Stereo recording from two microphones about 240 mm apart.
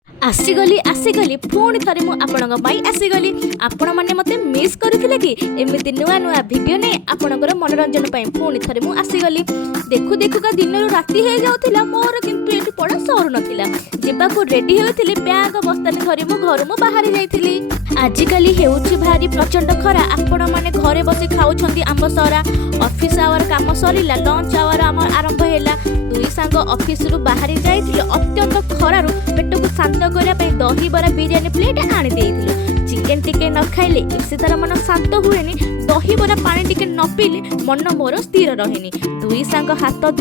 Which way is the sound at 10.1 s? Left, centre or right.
Left.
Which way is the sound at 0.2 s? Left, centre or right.
Left.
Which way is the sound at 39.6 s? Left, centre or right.
Left.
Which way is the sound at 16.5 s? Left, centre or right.
Left.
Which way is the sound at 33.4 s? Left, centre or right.
Left.